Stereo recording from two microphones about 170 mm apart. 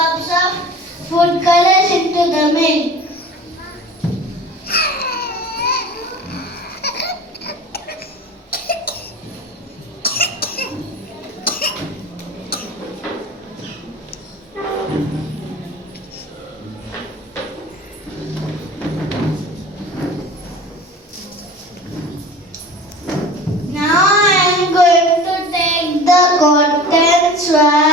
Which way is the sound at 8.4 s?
60° left (ahead or behind).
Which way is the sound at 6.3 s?
75° left (ahead or behind).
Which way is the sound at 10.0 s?
60° left (ahead or behind).